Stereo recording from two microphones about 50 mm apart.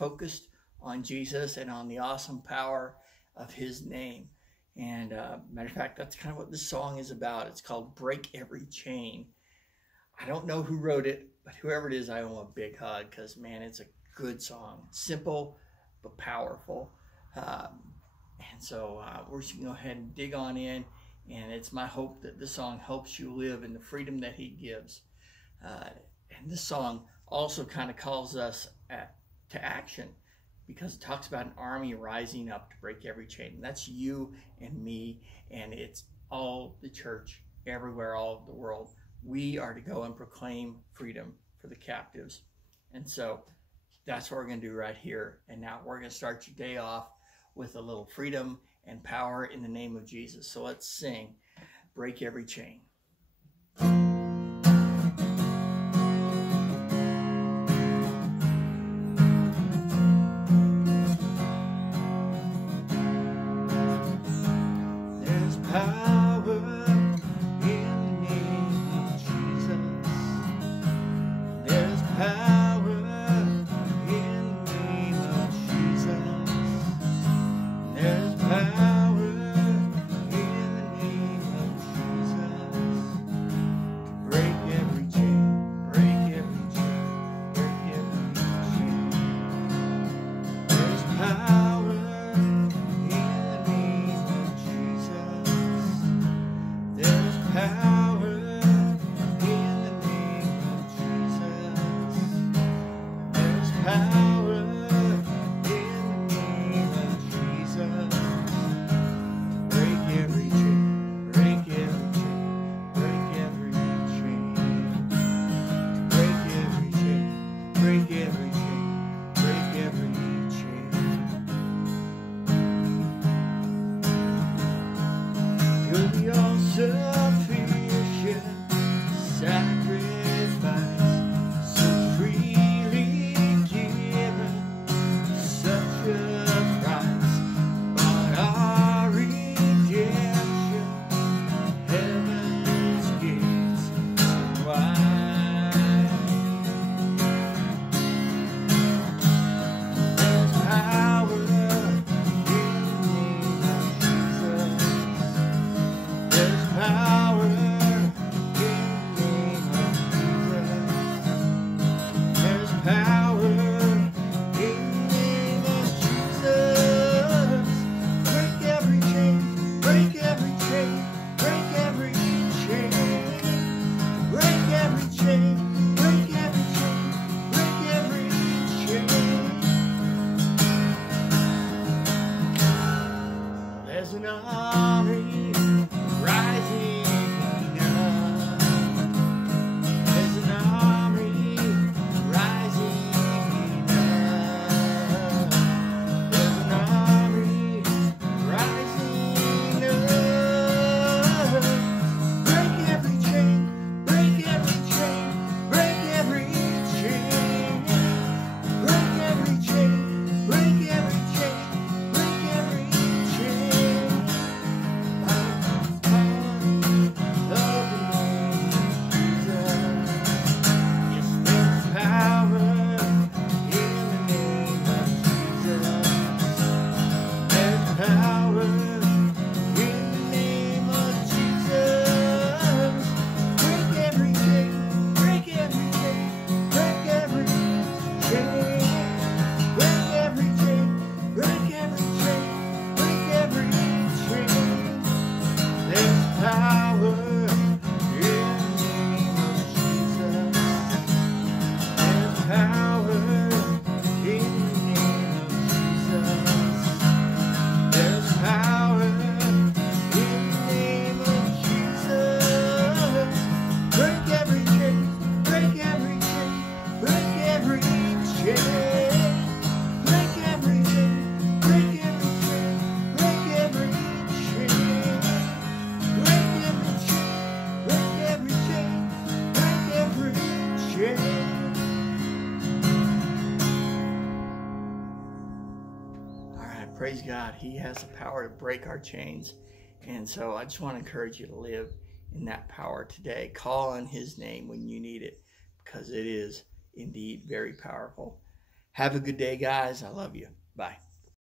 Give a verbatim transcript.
focused on Jesus and on the awesome power of his name. And uh, matter of fact, that's kind of what this song is about. It's called Break Every Chain. I don't know who wrote it, but whoever it is, I owe him a big hug, because, man, it's a good song. Simple, but powerful. Um, and so uh, we're just going to go ahead and dig on in. And it's my hope that this song helps you live in the freedom that he gives. Uh, and this song also kind of calls us at, to action, because it talks about an army rising up to break every chain. And that's you and me, and it's all the church everywhere, all over the world. We are to go and proclaim freedom for the captives. And so that's what we're going to do right here. And now we're going to start your day off with a little freedom and power in the name of Jesus. So let's sing Break Every Chain. There's power in the name of Jesus. There's power in the name of Jesus. Break every chain, break every chain, break every chain. Break every chain, break every chain, break every chain. There's an army rising up. There's an army rising up. There's an army rising up. Break every chain, break every chain, break every chain. Break every chain, break every chain, break every chain. Power in the name of Jesus. Break every chain, break every chain, break every chain. Break every chain, break every chain, break every chain. There's power in the name of Jesus. There's power in the name of Jesus. There's power in the name of Jesus. Break every chain, break every chain, break every chain. Break every chain, break every chain, break every chain. Break every chain, break every chain, break every chain. Praise God. He has the power to break our chains. And so I just want to encourage you to live in that power today. Call on his name when you need it, because it is indeed very powerful. Have a good day, guys. I love you. Bye.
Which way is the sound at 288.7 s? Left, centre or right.
Centre.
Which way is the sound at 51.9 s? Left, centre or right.
Centre.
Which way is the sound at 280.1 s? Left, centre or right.
Right.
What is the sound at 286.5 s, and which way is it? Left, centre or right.
Music, centre.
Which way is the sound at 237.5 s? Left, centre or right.
Right.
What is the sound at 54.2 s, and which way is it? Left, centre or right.
Music, right.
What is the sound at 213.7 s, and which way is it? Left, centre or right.
Music, right.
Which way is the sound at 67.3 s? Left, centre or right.
Centre.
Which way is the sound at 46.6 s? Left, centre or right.
Centre.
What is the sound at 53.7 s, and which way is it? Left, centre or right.
Music, centre.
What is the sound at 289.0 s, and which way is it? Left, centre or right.
Speech, right.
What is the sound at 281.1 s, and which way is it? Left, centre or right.
Music, right.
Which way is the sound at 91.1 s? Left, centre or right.
Centre.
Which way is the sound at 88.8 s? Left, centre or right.
Right.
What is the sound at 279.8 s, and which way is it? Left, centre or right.
Music, centre.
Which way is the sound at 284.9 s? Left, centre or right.
Right.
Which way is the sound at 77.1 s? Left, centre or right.
Right.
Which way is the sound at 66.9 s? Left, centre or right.
Right.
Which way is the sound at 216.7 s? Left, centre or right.
Right.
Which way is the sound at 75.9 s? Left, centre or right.
Centre.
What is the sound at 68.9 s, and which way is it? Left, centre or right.
Music, centre.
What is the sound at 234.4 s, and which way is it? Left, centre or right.
Music, centre.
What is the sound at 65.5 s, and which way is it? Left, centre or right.
Music, centre.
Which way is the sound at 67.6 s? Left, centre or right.
Centre.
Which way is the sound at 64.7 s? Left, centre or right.
Centre.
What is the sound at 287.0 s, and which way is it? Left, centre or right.
Speech, centre.